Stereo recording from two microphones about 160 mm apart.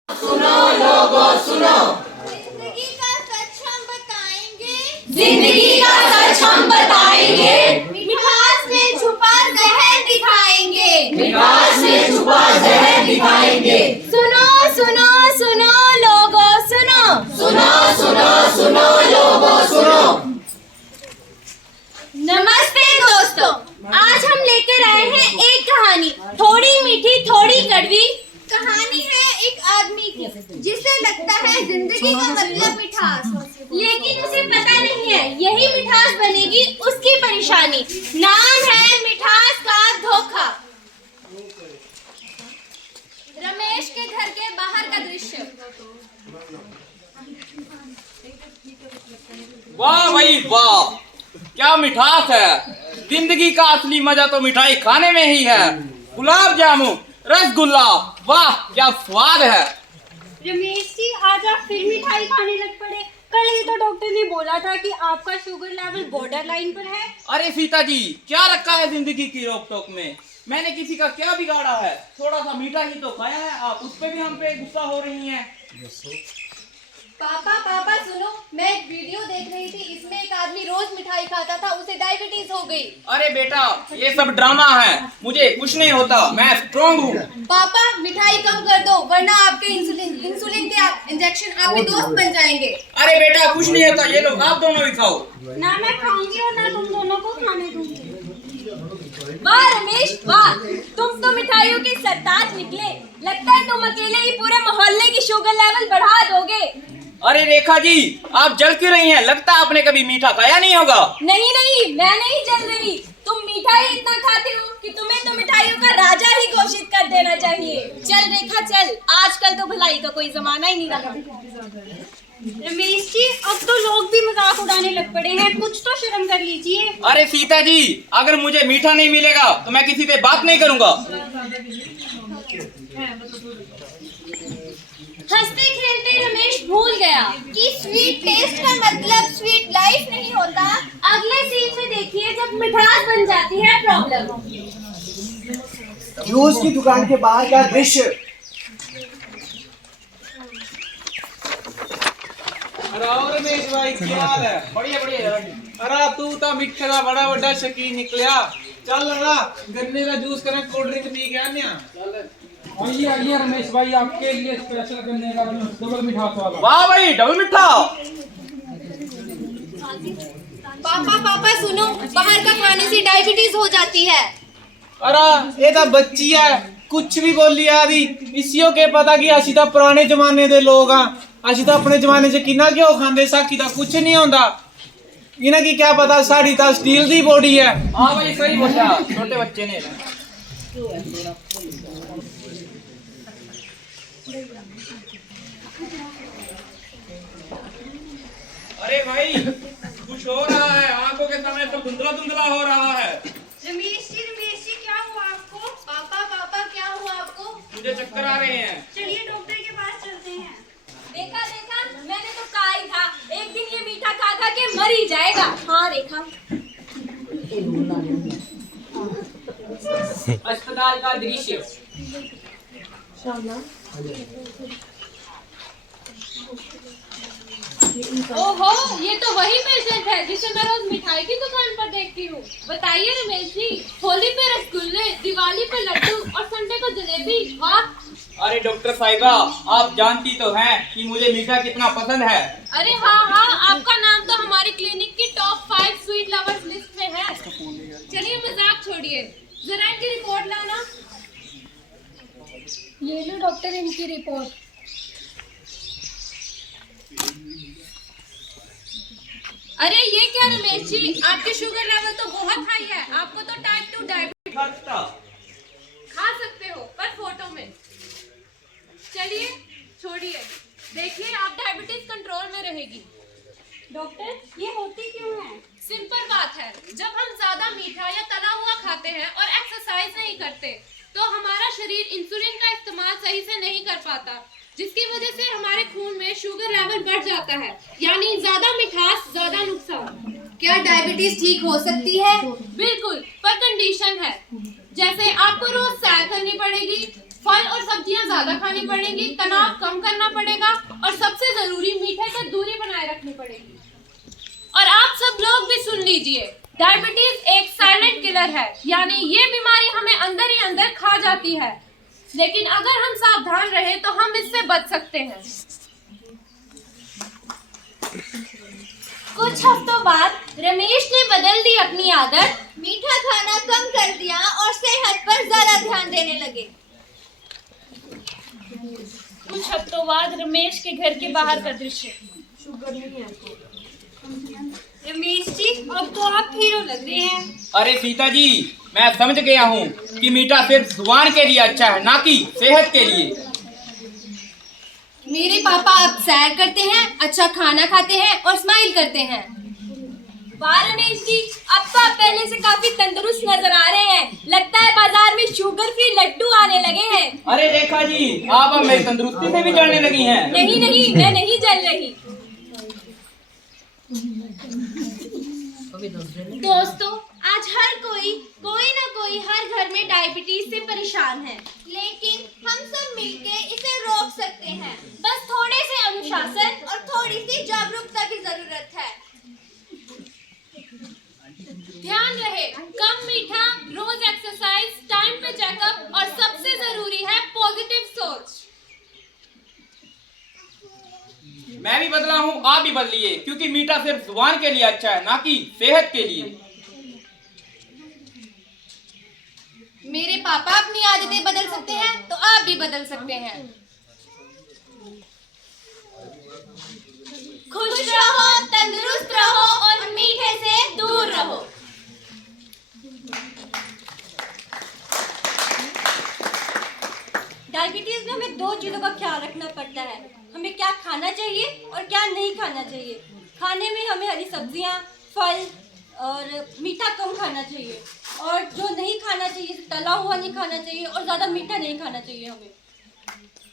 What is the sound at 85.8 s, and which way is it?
A man's voice, 15° right (ahead or behind).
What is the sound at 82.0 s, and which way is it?
A woman's voice, 10° left (ahead or behind).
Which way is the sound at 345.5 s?
10° right (ahead or behind).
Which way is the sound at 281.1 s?
90° right.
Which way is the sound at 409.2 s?
10° right (ahead or behind).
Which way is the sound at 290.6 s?
75° right (ahead or behind).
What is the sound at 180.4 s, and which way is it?
A man's voice, 25° right (ahead or behind).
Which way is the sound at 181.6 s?
15° right (ahead or behind).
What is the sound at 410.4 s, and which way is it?
A child's voice, 5° right (ahead or behind).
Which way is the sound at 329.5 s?
5° right (ahead or behind).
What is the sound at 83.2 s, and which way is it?
A man's voice, 25° right (ahead or behind).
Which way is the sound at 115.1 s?
40° right (ahead or behind).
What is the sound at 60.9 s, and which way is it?
A child's voice, 40° left (ahead or behind).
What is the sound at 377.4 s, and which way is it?
A woman's voice, 5° left (ahead or behind).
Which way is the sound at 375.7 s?
5° right (ahead or behind).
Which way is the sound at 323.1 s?
Centre (ahead or behind).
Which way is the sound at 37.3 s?
25° right (ahead or behind).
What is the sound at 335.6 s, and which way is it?
A woman's voice, centre (ahead or behind).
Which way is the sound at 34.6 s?
35° left (ahead or behind).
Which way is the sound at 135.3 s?
40° right (ahead or behind).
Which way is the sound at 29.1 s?
35° left (ahead or behind).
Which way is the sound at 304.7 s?
Centre (ahead or behind).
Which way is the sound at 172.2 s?
40° right (ahead or behind).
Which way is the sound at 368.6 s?
45° right (ahead or behind).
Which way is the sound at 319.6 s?
15° right (ahead or behind).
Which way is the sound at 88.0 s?
45° right (ahead or behind).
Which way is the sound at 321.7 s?
10° right (ahead or behind).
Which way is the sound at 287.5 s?
55° right (ahead or behind).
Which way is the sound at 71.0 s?
45° left (ahead or behind).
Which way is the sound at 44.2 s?
50° right (ahead or behind).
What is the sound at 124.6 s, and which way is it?
A woman's voice, 30° right (ahead or behind).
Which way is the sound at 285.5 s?
65° right (ahead or behind).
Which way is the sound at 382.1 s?
Centre (ahead or behind).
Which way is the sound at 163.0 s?
40° left (ahead or behind).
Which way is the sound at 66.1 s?
30° right (ahead or behind).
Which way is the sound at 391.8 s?
10° right (ahead or behind).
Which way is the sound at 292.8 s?
5° left (ahead or behind).